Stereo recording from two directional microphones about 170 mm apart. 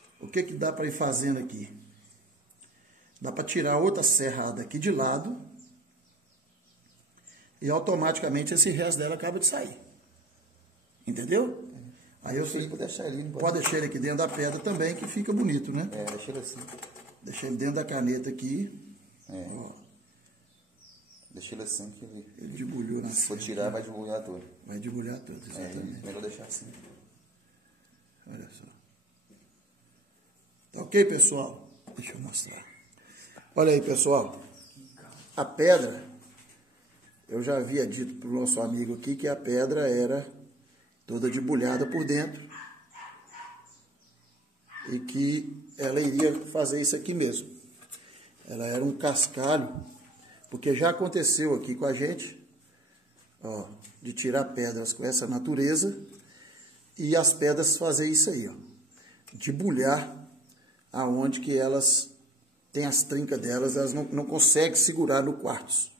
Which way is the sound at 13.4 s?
60° right (ahead or behind).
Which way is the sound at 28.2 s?
80° right.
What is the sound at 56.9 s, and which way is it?
A man's voice, 20° right (ahead or behind).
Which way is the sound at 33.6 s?
50° right (ahead or behind).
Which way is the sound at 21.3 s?
20° right (ahead or behind).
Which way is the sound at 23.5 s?
15° right (ahead or behind).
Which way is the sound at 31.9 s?
75° right (ahead or behind).